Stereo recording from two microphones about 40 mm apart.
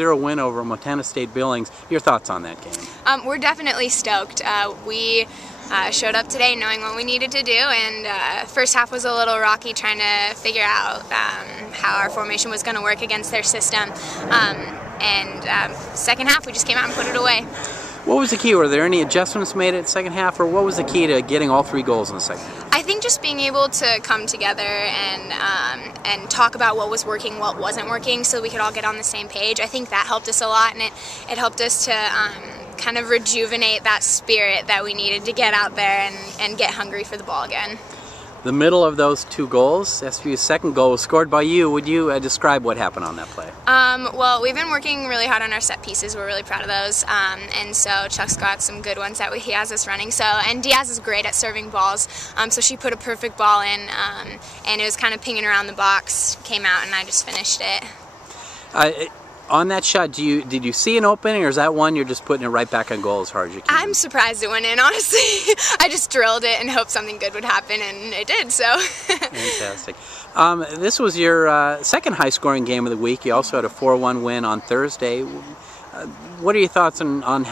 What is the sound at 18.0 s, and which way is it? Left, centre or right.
Speech, centre.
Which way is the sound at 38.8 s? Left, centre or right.
Right.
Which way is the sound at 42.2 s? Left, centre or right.
Right.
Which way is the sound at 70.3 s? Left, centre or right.
Centre.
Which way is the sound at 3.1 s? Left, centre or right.
Centre.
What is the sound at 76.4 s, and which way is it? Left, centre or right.
Speech, right.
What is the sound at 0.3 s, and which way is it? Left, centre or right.
Speech, centre.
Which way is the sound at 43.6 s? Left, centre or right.
Centre.